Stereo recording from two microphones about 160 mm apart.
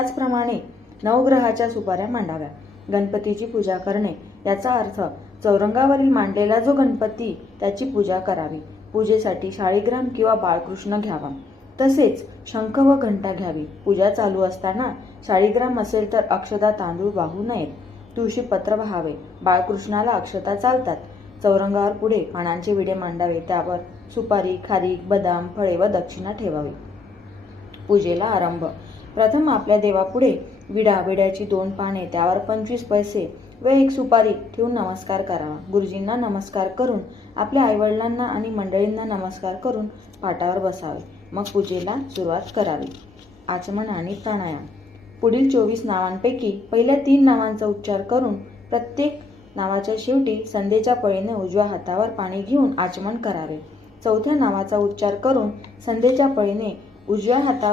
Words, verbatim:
त्याचप्रमाणे नवग्रहाच्या सुपाऱ्या मांडाव्या. गणपतीची पूजा करणे याचा अर्थ चौरंगावरील मांडलेला जो गणपती त्याची पूजा करावी. पूजेसाठी शाळीग्राम किंवा बाळकृष्ण घ्यावा. तसेच शंख व घंटा घ्यावी. पूजा चालू असताना शाळीग्राम असेल तर अक्षता तांदूळ वाहू नयेत. तुळशी पत्र वाहावे. बाळकृष्णाला अक्षता चालतात. चौरंगावर पुढे पानांचे विडे मांडावे. त्यावर सुपारी, खारीक, बदाम, फळे व दक्षिणा ठेवावी. पूजेला आरंभ. प्रथम आपल्या देवापुढे विडा, विड्याची दोन पाने, त्यावर पंचवीस पैसे व एक सुपारी ठेवून नमस्कार करावा. गुरुजींना नमस्कार करून आपल्या आईवडिलांना आणि मंडळींना नमस्कार करून पाटावर बसावे. मग पूजेला सुरुवात करावी. आचमन आणि प्राणायाम. पुढील चोवीस नावांपैकी पहिल्या तीन नावांचा उच्चार करून प्रत्येक नावाच्या शेवटी संधेच्या पळीने उजव्या हातावर पाणी घेऊन आचमन करावे. चौथ्या नावाचा उच्चार करून संधेच्या पळीने उजव्या हातावर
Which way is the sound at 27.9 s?
25° right (ahead or behind).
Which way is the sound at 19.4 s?
25° right (ahead or behind).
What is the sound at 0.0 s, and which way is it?
A woman's voice, 20° right (ahead or behind).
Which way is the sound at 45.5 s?
30° right (ahead or behind).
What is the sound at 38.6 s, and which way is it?
A woman's voice, 30° right (ahead or behind).